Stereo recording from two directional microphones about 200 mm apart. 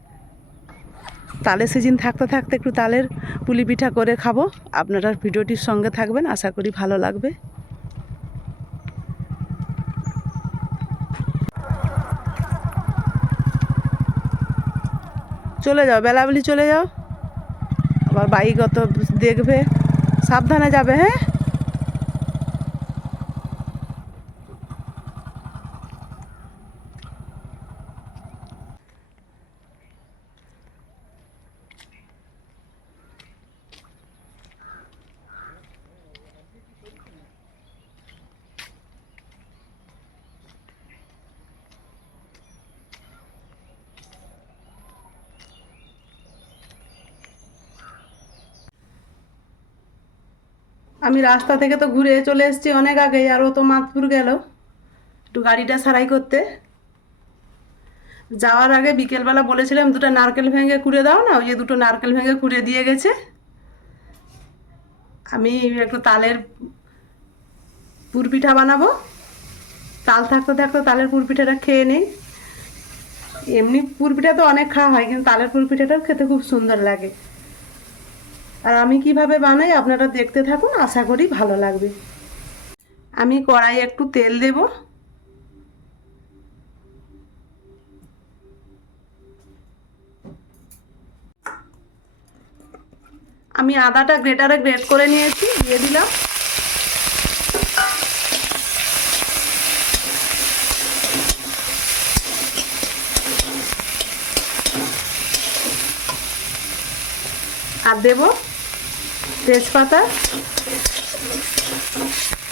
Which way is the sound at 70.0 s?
60° left (ahead or behind).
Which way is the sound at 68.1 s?
65° left (ahead or behind).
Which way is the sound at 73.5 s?
50° left (ahead or behind).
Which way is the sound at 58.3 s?
60° left (ahead or behind).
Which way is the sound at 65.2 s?
60° left (ahead or behind).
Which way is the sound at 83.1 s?
65° left (ahead or behind).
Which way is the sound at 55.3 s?
60° left (ahead or behind).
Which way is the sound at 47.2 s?
Centre (ahead or behind).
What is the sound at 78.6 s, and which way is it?
A woman's voice, 50° left (ahead or behind).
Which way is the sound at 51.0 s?
50° left (ahead or behind).